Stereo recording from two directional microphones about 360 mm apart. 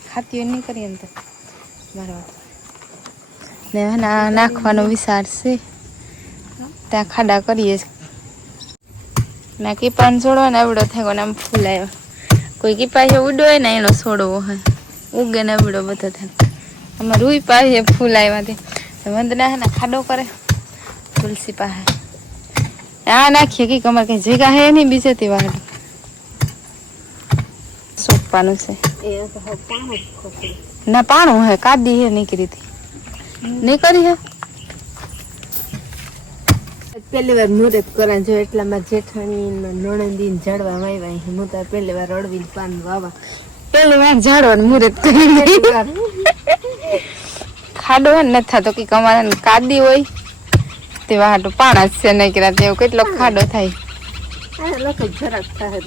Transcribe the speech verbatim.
ખાતી હોય નહીં કરીએ ને તો મારવા ને ના નાખવાનો વિચાર છે ત્યાં ખાડા કરીએ ના કીપાને છોડવાને આવડો થાય ને આમ ફૂલાયો કોઈ કીપા ઉડો હોય ને એનો છોડવો હોય ઉગે ને આવડો બધો થાય આમાં રૂઈ પાવીએ ફૂલ આવ્યાથી વંદના હે ને ખાડો કરે તુલસી પાસે આ નાખીએ કે અમારે કઈ જગ્યા હે નહીં બીજેથી વાળું સોંપવાનું છે ના પાણું હે કાદી હે નીકળી હતી નીકળી હે પહેલી વાર મુહૂર્ત કરા જો એટલામાં જેઠાણી નણંદી ઝાડવા વાવ્યા હું તો પહેલી વાર અળવી પાન વાવા પહેલી વાર ઝાડવાનું મુહૂર્ત કરી ખાડો હોય ને નથી થતો કે અમારે કાદી હોય તે વાટું પાણા જ છે નહીં કર્યા તેવું કેટલો ખાડો થાય જરાક થાય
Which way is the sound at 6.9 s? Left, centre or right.
Centre.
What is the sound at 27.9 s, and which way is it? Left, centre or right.
Music, centre.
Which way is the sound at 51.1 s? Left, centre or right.
Centre.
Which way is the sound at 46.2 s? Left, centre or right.
Centre.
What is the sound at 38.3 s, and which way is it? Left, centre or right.
Speech, centre.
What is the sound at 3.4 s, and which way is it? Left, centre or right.
Speech, centre.